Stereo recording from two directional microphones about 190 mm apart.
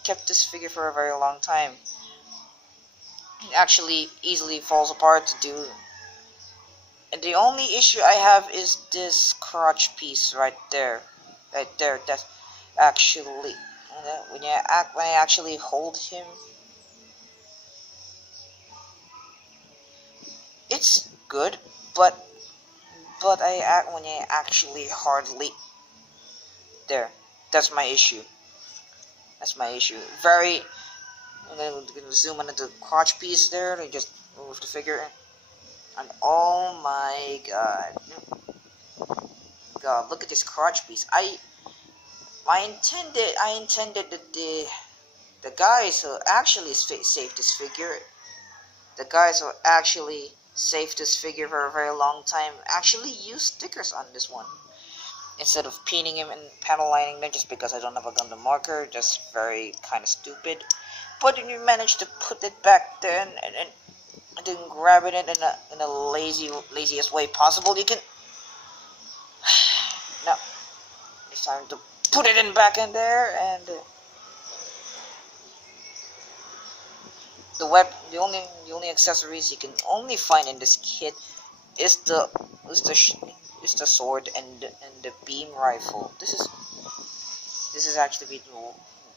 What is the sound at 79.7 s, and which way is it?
Speech, 5° left (ahead or behind).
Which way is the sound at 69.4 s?
25° right (ahead or behind).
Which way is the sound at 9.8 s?
25° left (ahead or behind).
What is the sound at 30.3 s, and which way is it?
Speech, 30° right (ahead or behind).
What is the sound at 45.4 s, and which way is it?
Speech, 10° right (ahead or behind).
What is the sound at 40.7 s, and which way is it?
Speech, 25° left (ahead or behind).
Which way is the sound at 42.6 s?
25° left (ahead or behind).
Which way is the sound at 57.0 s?
25° right (ahead or behind).